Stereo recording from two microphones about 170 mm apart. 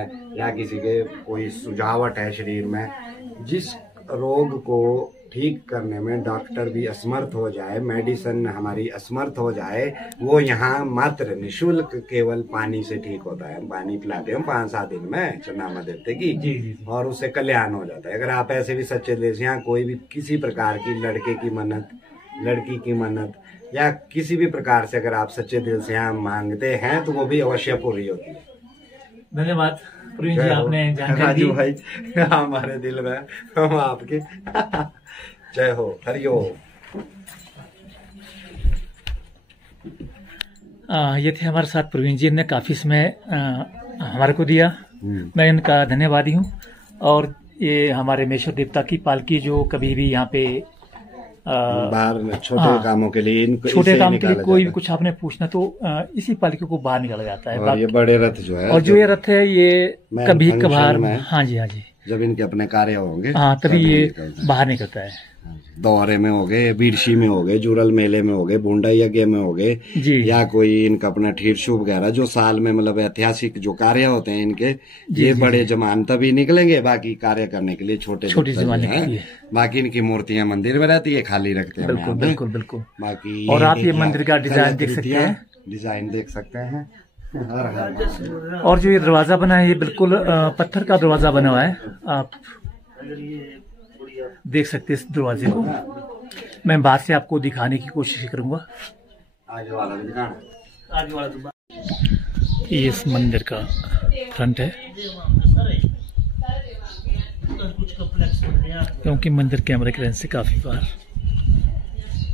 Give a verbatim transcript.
या किसी के कोई सुझावट है शरीर में, जिस रोग को ठीक करने में डॉक्टर भी असमर्थ हो जाए, मेडिसिन हमारी असमर्थ हो जाए, वो यहाँ मात्र निःशुल्क केवल पानी से ठीक होता है। पानी पिलाते हैं पाँच सात दिन में चंद्रमा देवते की जी, जी, जी। और उससे कल्याण हो जाता है। अगर आप ऐसे भी सच्चे दिल से यहाँ कोई भी किसी प्रकार की लड़के की मन्नत, लड़की की मन्नत या किसी भी प्रकार से अगर आप सच्चे दिल से यहाँ मांगते हैं तो वो भी अवश्य पूरी होती है। धन्यवाद प्रवीण जी, आपने जानकारी दी। भाई हमारे दिल में हम आपके जय हो, हरिओम। ये थे हमारे साथ प्रवीण जी, ने काफी समय हमारे को दिया, मैं इनका धन्यवादी हूँ। और ये हमारे मेश्वर देवता की पालकी जो कभी भी यहाँ पे बाहर छोटे हाँ, कामों के लिए इनको छोटे काम के लिए कोई भी कुछ आपने पूछना तो आ, इसी पालकी को बाहर निकाला जाता है। और ये बड़े रथ जो है, और जो ये रथ है ये कभी कभार हाँ जी हाँ जी जब इनके अपने कार्य होंगे हाँ तभी ये बाहर निकलता है। दौरे में हो गए, बीरशी में हो गए, जुरल मेले में हो गए, बुंडा यज्ञ में हो गए, या कोई इनका अपना ठीरशु वगैरह जो साल में मतलब ऐतिहासिक जो कार्य होते हैं इनके, ये बड़े जमान तभी निकलेंगे। बाकी कार्य करने के लिए छोटे छोटे जमान है। बाकी इनकी मूर्तियां मंदिर में रहती है, खाली रखते हैं। बिल्कुल बिल्कुल बिल्कुल। बाकी और आप ये मंदिर का डिजाइन देख सकते हैं, डिजाइन देख सकते हैं। और जो ये दरवाजा बना है ये बिल्कुल पत्थर का दरवाजा बना हुआ है, आप देख सकते हैं इस दरवाजे को। मैं बाहर से आपको दिखाने की कोशिश करूंगा। आगे वाला भी दिखाना, आगे वाला तो ये इस मंदिर का फ्रंट है, क्योंकि मंदिर कैमरे के लेंस से काफी बार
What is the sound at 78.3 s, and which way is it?
Speech, 25° left (ahead or behind).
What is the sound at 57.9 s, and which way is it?
Speech, 50° left (ahead or behind).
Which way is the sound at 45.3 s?
25° left (ahead or behind).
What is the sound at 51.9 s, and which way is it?
Speech, 40° left (ahead or behind).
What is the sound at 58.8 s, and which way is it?
Speech, 15° left (ahead or behind).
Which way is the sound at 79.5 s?
65° left (ahead or behind).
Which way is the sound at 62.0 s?
65° left (ahead or behind).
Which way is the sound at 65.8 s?
70° left (ahead or behind).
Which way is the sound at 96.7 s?
10° left (ahead or behind).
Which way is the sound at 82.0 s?
55° left (ahead or behind).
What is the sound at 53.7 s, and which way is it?
A man's voice, 15° left (ahead or behind).